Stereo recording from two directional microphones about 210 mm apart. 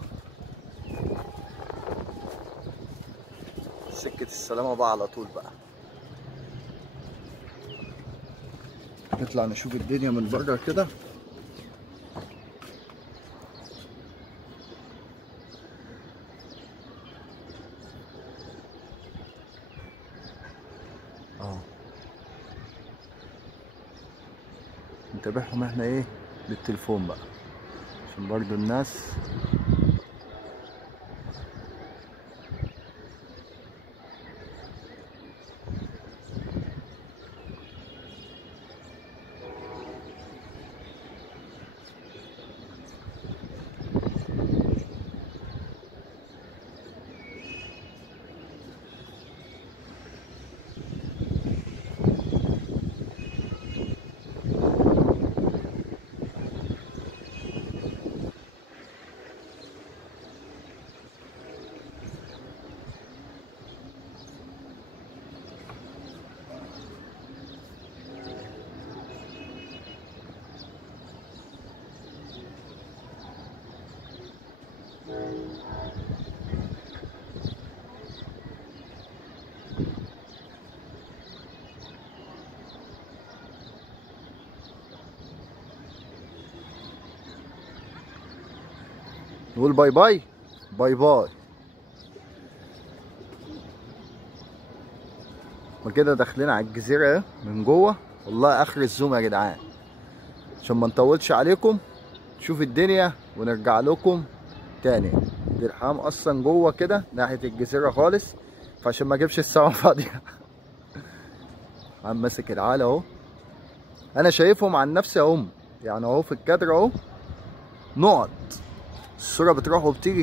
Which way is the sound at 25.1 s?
10° right (ahead or behind).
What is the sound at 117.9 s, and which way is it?
Speech, 10° right (ahead or behind).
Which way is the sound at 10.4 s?
15° right (ahead or behind).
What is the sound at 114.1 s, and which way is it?
Speech, 10° right (ahead or behind).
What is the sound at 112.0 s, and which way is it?
Speech, 10° right (ahead or behind).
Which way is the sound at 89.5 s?
10° right (ahead or behind).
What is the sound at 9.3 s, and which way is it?
Speech, 30° right (ahead or behind).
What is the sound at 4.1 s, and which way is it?
Speech, 20° right (ahead or behind).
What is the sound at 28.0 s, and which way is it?
Speech, 10° right (ahead or behind).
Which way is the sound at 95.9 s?
10° right (ahead or behind).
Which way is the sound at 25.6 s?
10° right (ahead or behind).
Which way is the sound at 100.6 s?
10° right (ahead or behind).